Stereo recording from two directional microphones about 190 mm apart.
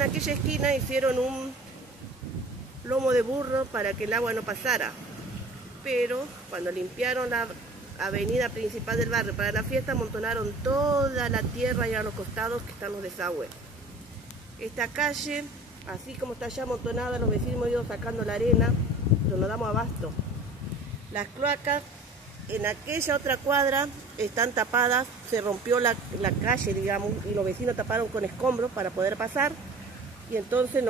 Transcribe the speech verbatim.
En aquella esquina hicieron un lomo de burro para que el agua no pasara, pero cuando limpiaron la avenida principal del barrio para la fiesta, amontonaron toda la tierra y a los costados que están los desagües. Esta calle, así como está ya amontonada, los vecinos hemos ido sacando la arena, pero no damos abasto. Las cloacas en aquella otra cuadra están tapadas, se rompió la, la calle, digamos, y los vecinos taparon con escombros para poder pasar, y entonces no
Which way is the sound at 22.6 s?
15° right (ahead or behind).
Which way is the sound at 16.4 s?
5° right (ahead or behind).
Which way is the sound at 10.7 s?
20° right (ahead or behind).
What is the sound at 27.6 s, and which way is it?
Speech, 10° right (ahead or behind).